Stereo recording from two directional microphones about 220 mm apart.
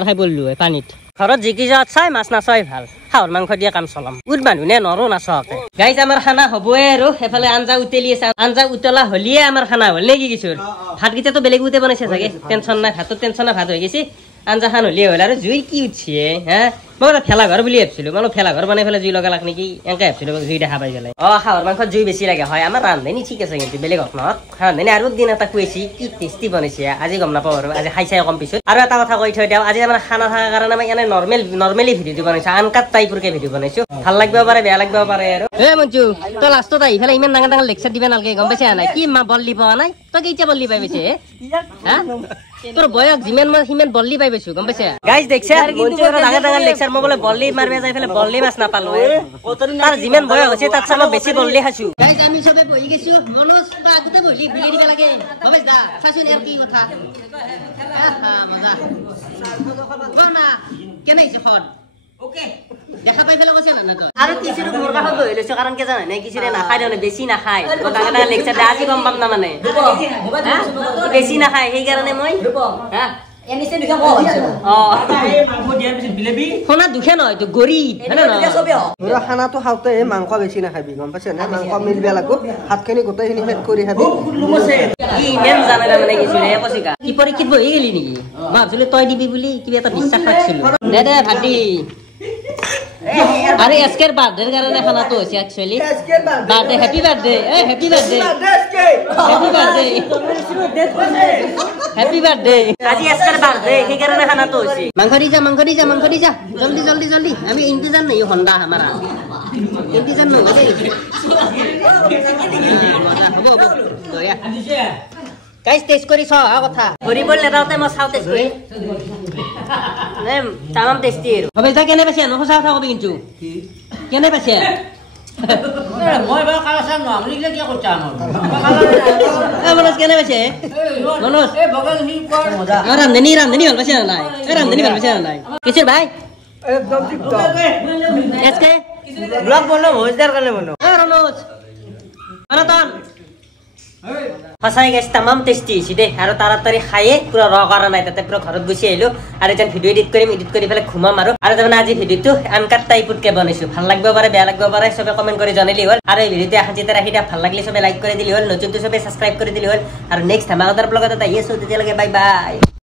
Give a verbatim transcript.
খাই পড়লো পানীত ঘৰত জিকি যাওয়াত চাই মাছ নাচাই ভাল হাঁহৰ মাংস দিয়া কাম চলাম উঠ মানুহে নৰো নাচাকে গাইজ আমাৰ খানা হবই আৰু এফালে আঞ্জা উতেলি আছে আঞ্জা উতলা হলিয়ে আমাৰ খানা হল নেকি কিশোৰ ভাতকেইটা তো বেলেগ উতে বনাইছে চাগে টেনচন নাই ভাতৰ টেনচন নাই ভাত হৈ গৈছে আঞ্জা খান হলিয়ে হল আৰু জুই কি উঠছে হা মই ফেলা ঘৰ বুলি ভাবিছিলো মই ফেলা ঘৰ বনাই ফেলে জুই লগালাক নেকি এনেকে ভাবিছিলো জুই দেখা পাই গেলে অ হাঁহৰ মাংসত জুই বেছি লাগে হয় আমাৰ ৰান্ধনি ঠিক আছে কিন্তু বেলেগ নহয় ৰান্ধনি আৰু দিন এটা খুৱাইছি কি টেষ্টি বনাইছে আজি গম নাপাওঁ আৰু আজি খাইছে কম পিছত আৰু এটা কথা কৈ থৈ দিওঁ আজি আমাৰ খানা থকাৰ কাৰণে আমি এনে নৰ্মেল নৰ্মেলি ভিডিঅ' বনাইছো আনকাট টাইপৰকে ভিডিঅ' বনাইছো ভাল লাগিব পাৰে বেয়া লাগিব পাৰে আৰু এ মঞ্জু তই লাষ্টত আহি ফেলে ইমান ডাঙৰ ডাঙৰ লেকচাৰ দিবা নালাগে গম পাইছা নাই কি মা বল দিব নাই তই কেইটা বল পাই পাইছে হা তোর বয়স জিমান মই সিমান বল্লি পাই পাইছো গম পাইছা গাইজ দেখছে মঞ্জু আৰু ডাঙৰ ডাঙৰ লেকচাৰ মই বলে বল্লি মাৰবে যাই ফেলে বল্লি মাছ না পালো তাৰ জিমান বয়স হৈছে তাত চালো বেছি বল্লি খাইছো গাইজ আমি সবে বহি গেছো মনোজ তা আগতে বলি বিলি দিবা লাগে হবে দা চাচোন ইয়াৰ কি কথা আহা মজা কোনা কেনে হৈছে খন ওকে দেখা পাই ফেলে কৈছে না তো আৰু কিছু মোৰ কাছে বহি লৈছো কাৰণ কি জানা নাই কিছুৰে না খাই না বেছি না খাই ডাঙৰ ডাঙৰ লেকচাৰ আজি গম পাম না মানে বেছি না খাই সেই কাৰণে মই হা এনিছে দুখা ক অ এই মাংস দিয়াৰ পিছত বিলেবি সোনা দুখে নহয় তো গৰিব হয়নে না পুৰা খানাটো খাওতে এই মাংস বেছি না খাবি গম পাইছ না মাংস মিলবে লাগব হাতখিনি গোটেইখিনি হেড কৰি খাবি লুমছে ই মেন জানে না মানে কিছুৰে কছিকা কি পৰীক্ষিত বহি গলি নেকি ভাবছিলো তই দিবি বুলি কিবা এটা বিশ্বাস ৰাখিছিলো দে দে ভাতি আরে এসকের বার্থডের কারণে খানা তো হইছে एक्चुअली বার্থডে হ্যাপি বার্থডে এ happy birthday happy birthday happy birthday আজি এসকের বার্থডে এই কারণে খানা তো হইছে মাংস দি যা মাংস দি যা মাংস দি যা জলদি জলদি জলদি আমি ইন্তজার नहीं होंडा हमारा इंतजार नहीं होगा হবো হবো দয়া গাইস টেস্ট কৰি চাও আ কথা ভৰি বল লেটাতে মই চাও টেস্ট কৰি নে তামাম টেস্টি হবে যা কেনে পাছে ন খসা কথা কবি কিন্তু কি কেনে পাছে মই বা কালাসান ন আমি কি কি করছ আমার এ মনোজ কেনে পাছে মনোজ এ বগল নি পর মজা রামধনি রামধনি ভাল পাছে না এ রামধনি ভাল পাছে না কিছে ভাই একদম ঠিক তো এসকে ব্লগ বনো মজদার করলে বনো এ মনোজ আরাতন ফাসাই গেছ तमाम টেস্টি সিদে আৰু তাৰাতাৰি খায়ে পুৰা ৰ কৰা নাই তাতে পুৰা ঘৰত গুছি আইলো আৰু যেন ভিডিও এডিট কৰিম এডিট কৰি ফেলে ঘুমা মাৰো আৰু যেন আজি ভিডিওটো আনকাট টাইপত কে বনাইছো ভাল লাগিব পাৰে বেয়া লাগিব পাৰে সবে কমেন্ট কৰি জনাইলি হল আৰু এই ভিডিওটো হাজিতে ৰাখিটা ভাল লাগিলে সবে লাইক কৰি দিলি হল নতুনটো সবে সাবস্ক্রাইব কৰি দিলি হল আৰু নেক্সট ধামাকাদাৰ ব্লগত এটা ইয়েছো তেতিয়া লাগে বাই বাই।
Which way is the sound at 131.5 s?
Centre (ahead or behind).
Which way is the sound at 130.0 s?
15° left (ahead or behind).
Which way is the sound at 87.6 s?
15° left (ahead or behind).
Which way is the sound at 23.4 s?
Centre (ahead or behind).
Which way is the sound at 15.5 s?
40° right (ahead or behind).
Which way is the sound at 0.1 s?
25° left (ahead or behind).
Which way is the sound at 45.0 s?
10° right (ahead or behind).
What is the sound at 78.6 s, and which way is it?
A man's voice, centre (ahead or behind).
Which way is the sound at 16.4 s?
Centre (ahead or behind).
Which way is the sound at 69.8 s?
5° left (ahead or behind).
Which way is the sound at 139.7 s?
5° left (ahead or behind).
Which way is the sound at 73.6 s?
5° left (ahead or behind).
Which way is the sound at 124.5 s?
20° left (ahead or behind).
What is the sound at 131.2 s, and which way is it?
A man's voice, 20° left (ahead or behind).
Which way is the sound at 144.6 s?
Centre (ahead or behind).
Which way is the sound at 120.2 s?
Centre (ahead or behind).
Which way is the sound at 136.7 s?
Centre (ahead or behind).